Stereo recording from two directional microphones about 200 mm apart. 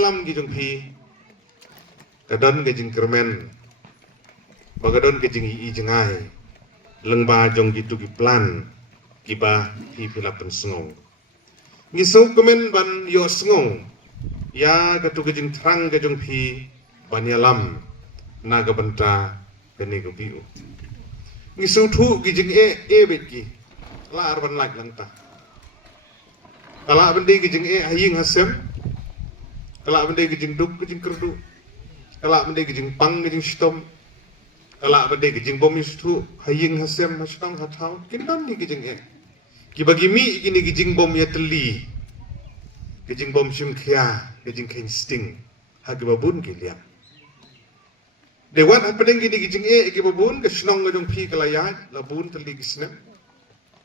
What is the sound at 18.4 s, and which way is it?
A man's voice, 45° left (ahead or behind).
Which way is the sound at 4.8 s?
45° left (ahead or behind).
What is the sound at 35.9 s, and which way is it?
A man's voice, 45° left (ahead or behind).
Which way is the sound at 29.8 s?
45° left (ahead or behind).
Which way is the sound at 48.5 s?
45° left (ahead or behind).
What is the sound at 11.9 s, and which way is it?
A man's voice, 45° left (ahead or behind).